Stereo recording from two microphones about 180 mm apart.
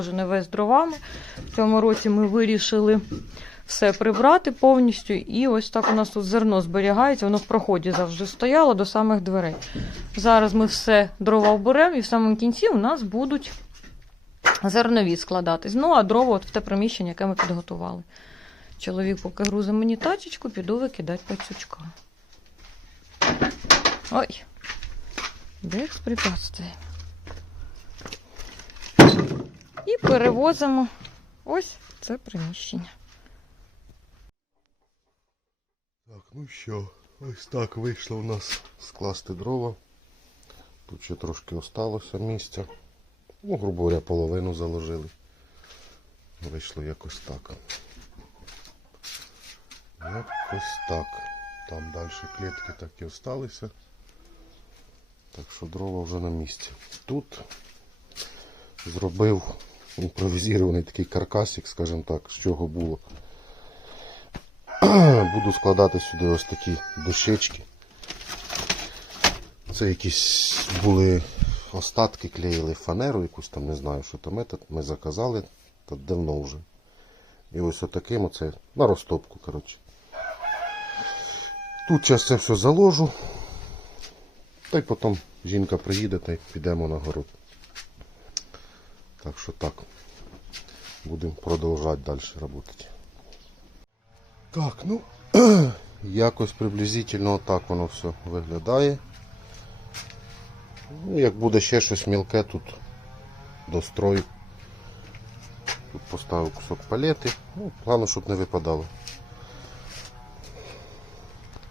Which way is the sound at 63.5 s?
20° right (ahead or behind).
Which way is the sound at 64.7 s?
25° right (ahead or behind).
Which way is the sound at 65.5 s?
10° right (ahead or behind).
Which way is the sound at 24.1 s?
5° left (ahead or behind).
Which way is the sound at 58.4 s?
15° right (ahead or behind).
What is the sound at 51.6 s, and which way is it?
Speech, centre (ahead or behind).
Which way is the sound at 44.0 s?
25° right (ahead or behind).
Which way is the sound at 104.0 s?
5° right (ahead or behind).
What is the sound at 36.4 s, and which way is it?
Speech, centre (ahead or behind).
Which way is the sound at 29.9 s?
5° right (ahead or behind).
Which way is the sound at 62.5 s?
10° right (ahead or behind).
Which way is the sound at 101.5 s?
25° right (ahead or behind).